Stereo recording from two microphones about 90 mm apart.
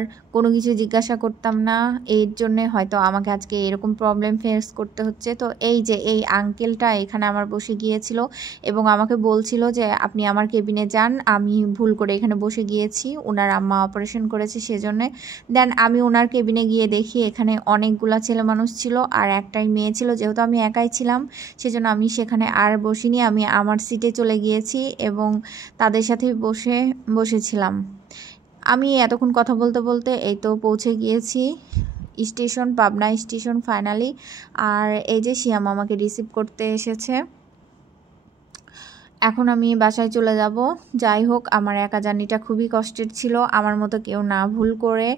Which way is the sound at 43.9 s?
45° right (ahead or behind).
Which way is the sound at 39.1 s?
45° right (ahead or behind).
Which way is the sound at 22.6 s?
40° right (ahead or behind).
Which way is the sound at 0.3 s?
45° right (ahead or behind).